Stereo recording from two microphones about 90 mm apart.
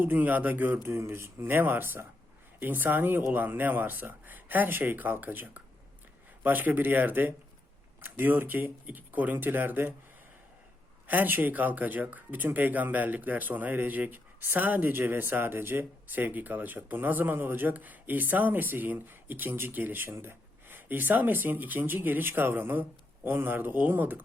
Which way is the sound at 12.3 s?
20° right (ahead or behind).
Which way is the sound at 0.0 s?
20° right (ahead or behind).